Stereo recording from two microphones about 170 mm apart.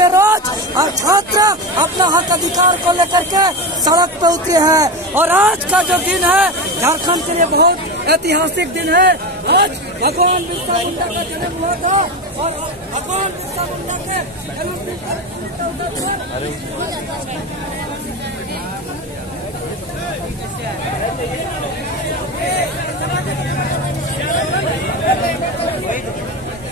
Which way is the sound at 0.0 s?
20° right (ahead or behind).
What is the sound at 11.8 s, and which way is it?
Speech, 45° right (ahead or behind).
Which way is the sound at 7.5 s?
75° right (ahead or behind).